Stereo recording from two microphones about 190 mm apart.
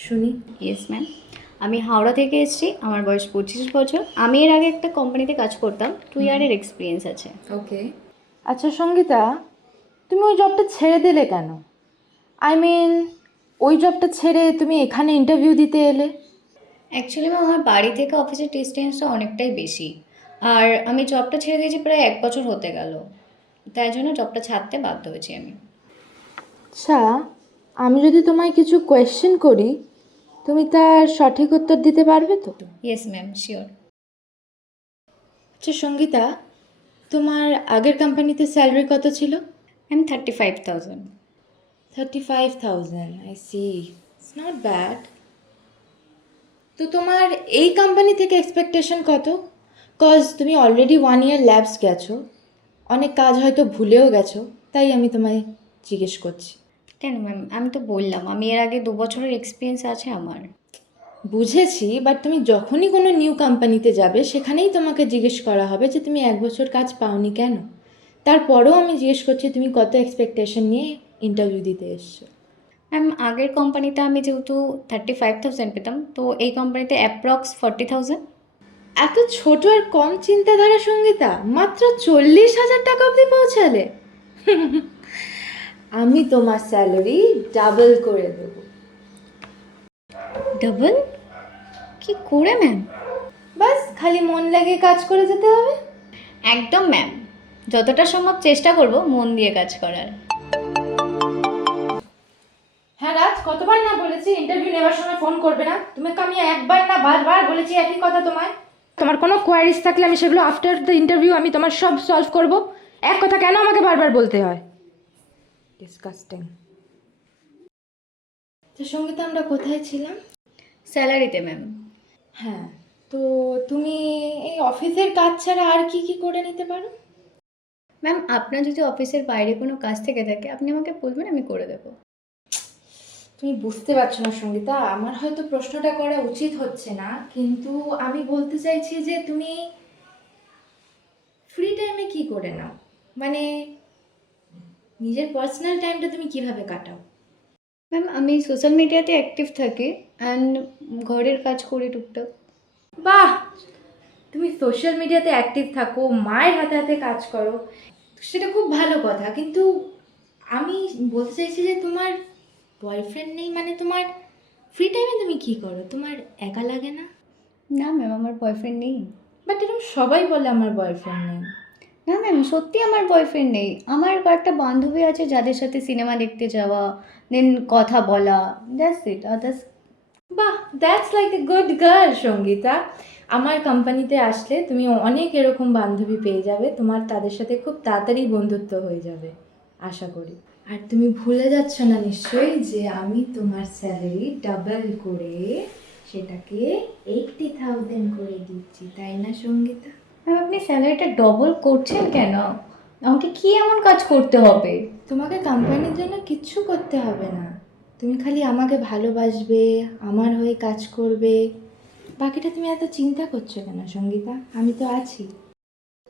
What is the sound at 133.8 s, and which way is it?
A woman's voice, 30° left (ahead or behind).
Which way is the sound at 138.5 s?
40° left (ahead or behind).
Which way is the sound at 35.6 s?
35° left (ahead or behind).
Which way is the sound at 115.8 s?
15° left (ahead or behind).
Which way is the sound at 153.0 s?
5° left (ahead or behind).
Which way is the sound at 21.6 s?
40° left (ahead or behind).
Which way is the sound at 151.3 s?
50° left (ahead or behind).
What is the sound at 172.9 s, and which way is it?
A woman's voice, 50° left (ahead or behind).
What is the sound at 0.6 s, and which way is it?
Speech, 40° left (ahead or behind).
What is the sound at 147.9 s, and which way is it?
Speech, 50° left (ahead or behind).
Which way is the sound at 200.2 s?
55° left (ahead or behind).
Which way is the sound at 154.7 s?
5° left (ahead or behind).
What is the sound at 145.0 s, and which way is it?
A woman's voice, 40° left (ahead or behind).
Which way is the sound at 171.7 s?
50° left (ahead or behind).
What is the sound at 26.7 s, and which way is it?
A woman's voice, 5° left (ahead or behind).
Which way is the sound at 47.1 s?
45° left (ahead or behind).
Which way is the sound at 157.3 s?
15° left (ahead or behind).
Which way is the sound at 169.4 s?
40° left (ahead or behind).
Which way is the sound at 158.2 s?
40° left (ahead or behind).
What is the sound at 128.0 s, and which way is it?
A woman's voice, 50° left (ahead or behind).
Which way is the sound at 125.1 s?
40° left (ahead or behind).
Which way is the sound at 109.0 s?
10° left (ahead or behind).